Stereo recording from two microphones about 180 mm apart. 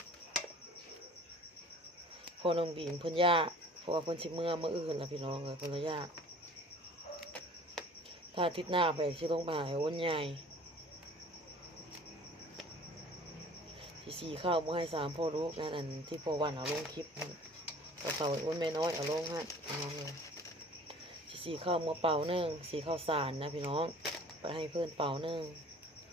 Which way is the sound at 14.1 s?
30° right (ahead or behind).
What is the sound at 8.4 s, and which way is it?
Speech, 30° right (ahead or behind).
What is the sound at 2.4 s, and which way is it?
Speech, 30° right (ahead or behind).